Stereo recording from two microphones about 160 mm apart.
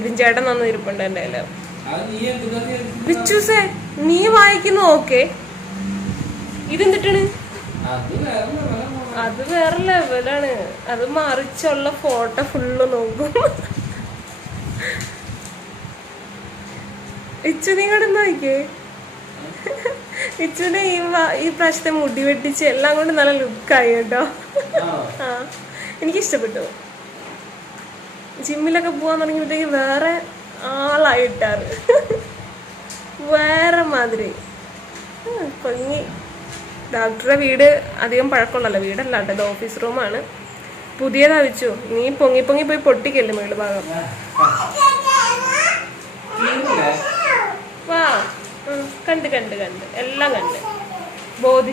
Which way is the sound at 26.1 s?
15° right (ahead or behind).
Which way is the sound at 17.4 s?
15° right (ahead or behind).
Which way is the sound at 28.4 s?
10° right (ahead or behind).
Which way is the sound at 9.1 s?
5° left (ahead or behind).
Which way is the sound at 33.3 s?
15° right (ahead or behind).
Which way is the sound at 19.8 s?
15° right (ahead or behind).